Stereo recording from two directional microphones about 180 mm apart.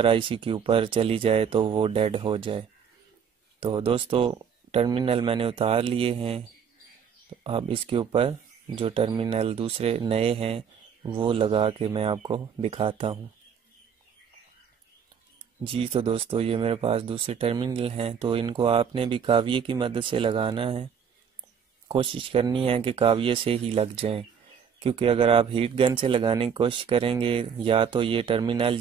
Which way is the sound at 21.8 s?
30° right (ahead or behind).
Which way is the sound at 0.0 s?
30° right (ahead or behind).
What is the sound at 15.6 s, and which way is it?
Speech, 30° right (ahead or behind).